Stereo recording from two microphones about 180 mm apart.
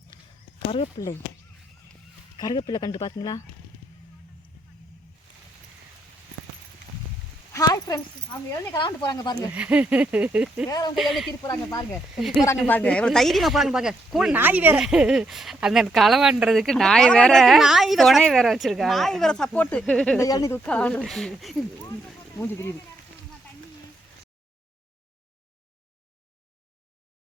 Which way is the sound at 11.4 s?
20° left (ahead or behind).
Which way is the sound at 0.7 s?
25° left (ahead or behind).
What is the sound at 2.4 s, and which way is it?
Speech, 25° left (ahead or behind).